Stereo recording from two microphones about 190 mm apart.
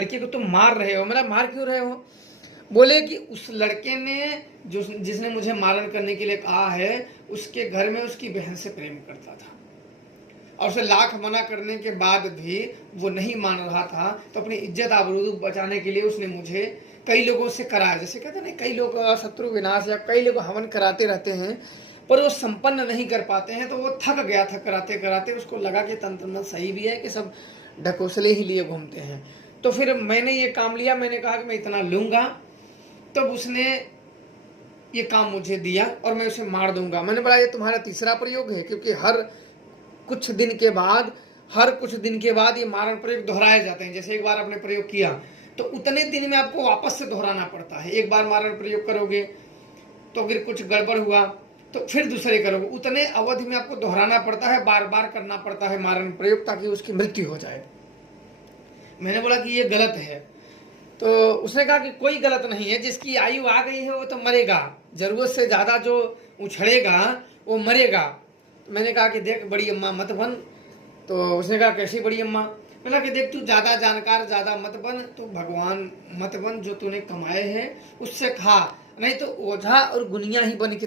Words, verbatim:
लड़के को तुम मार रहे हो। मेरा मार क्यों रहे हो? बोले कि उस लड़के ने जो जिसने मुझे मारण करने के लिए कहा है, उसके घर में उसकी बहन से प्रेम करता था और उसे लाख मना करने के बाद भी वो नहीं मान रहा था। तो अपनी इज्जत आबरू बचाने के लिए उसने मुझे कई लोगों से कराया। जैसे कहते हैं ना, कई लोग शत्रु विनाश या कई लोग हवन कराते रहते हैं पर वो संपन्न नहीं कर पाते हैं। तो वो थक गया था कराते कराते, उसको लगा कि तंत्र मंत्र सही भी है कि सब ढकोसले ही लिए घूमते हैं। तो फिर मैंने ये काम लिया, मैंने कहा कि मैं इतना लूँगा, तब उसने ये काम मुझे दिया और मैं उसे मार दूंगा। मैंने बोला ये तुम्हारा तीसरा प्रयोग है, क्योंकि हर कुछ दिन के बाद हर कुछ दिन के बाद ये मारण प्रयोग दोहराए जाते हैं। जैसे एक बार आपने प्रयोग किया तो उतने दिन में आपको वापस से दोहराना पड़ता है। एक बार मारण प्रयोग करोगे तो अगर कुछ गड़बड़ हुआ तो फिर दूसरे करोगे, उतने अवधि में आपको दोहराना पड़ता है, बार बार करना पड़ता है मारण प्रयोग, ताकि उसकी मृत्यु हो जाए। मैंने बोला कि ये गलत है। तो उसने कहा कि कोई गलत नहीं है, जिसकी आयु आ गई है वो तो मरेगा, जरूरत से ज्यादा जो उछड़ेगा वो मरेगा। तो मैंने कहा कि देख बड़ी अम्मा मत बन। तो उसने कहा कैसी बड़ी अम्मा? मैंने कहा कि देख तू ज्यादा जानकार ज्यादा मत बन, तू भगवान मत बन, जो तूने कमाए हैं उससे खा, नहीं तो ओझा और गुनिया ही बन के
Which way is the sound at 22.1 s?
35° left (ahead or behind).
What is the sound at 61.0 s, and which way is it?
Speech, 25° left (ahead or behind).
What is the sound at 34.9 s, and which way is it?
Speech, 40° left (ahead or behind).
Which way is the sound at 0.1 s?
35° left (ahead or behind).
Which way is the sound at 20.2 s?
20° left (ahead or behind).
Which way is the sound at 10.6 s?
40° left (ahead or behind).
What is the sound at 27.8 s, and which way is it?
Speech, 20° left (ahead or behind).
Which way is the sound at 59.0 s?
40° left (ahead or behind).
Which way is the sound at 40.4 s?
25° left (ahead or behind).